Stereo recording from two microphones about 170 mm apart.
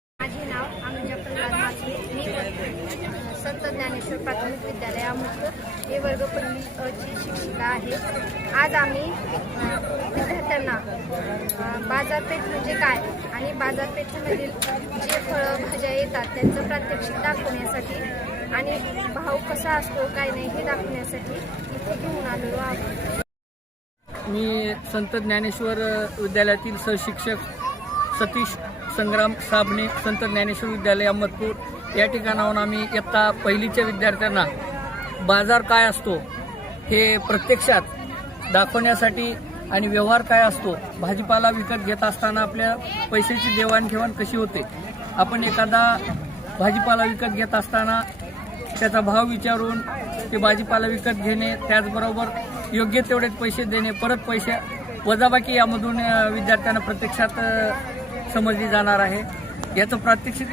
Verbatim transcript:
माझे नाव अनुजा प्रल्हाद माचे, मी संत ज्ञानेश्वर प्राथमिक विद्यालय अमुक हे वर्ग पहिली अ ची शिक्षिका आहे। आज आम्ही विद्यार्थ्यांना बाजारपेठ म्हणजे काय आणि बाजारपेठेमधील जे फळं भाज्या येतात त्यांचं प्रात्यक्षिक दाखवण्यासाठी आणि भाव कसा असतो काय नाही हे दाखवण्यासाठी इथे घेऊन आलेलो आहोत। मी संत ज्ञानेश्वर विद्यालयातील सहशिक्षक सतीश संग्राम साबणे, संत ज्ञानेश्वर विद्यालय अहमदपूर या ठिकाणाहून आम्ही इयत्ता पहिलीच्या विद्यार्थ्यांना बाजार काय असतो हे प्रत्यक्षात दाखवण्यासाठी आणि व्यवहार काय असतो, भाजीपाला विकत घेत असताना आपल्या पैशाची देवाणघेवाण कशी होते, आपण एखादा भाजीपाला विकत घेत असताना त्याचा भाव विचारून ते भाजीपाला विकत घेणे, त्याचबरोबर योग्य तेवढेच पैसे देणे, परत पैसे वजाबाकी यामधून विद्यार्थ्यांना प्रत्यक्षात समजली जाणार आहे। याचं प्रात्यक्षिक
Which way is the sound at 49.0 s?
10° left (ahead or behind).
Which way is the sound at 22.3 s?
10° right (ahead or behind).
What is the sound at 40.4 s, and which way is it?
A man's voice, 15° left (ahead or behind).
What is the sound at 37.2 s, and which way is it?
Speech, 20° left (ahead or behind).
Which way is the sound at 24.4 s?
10° left (ahead or behind).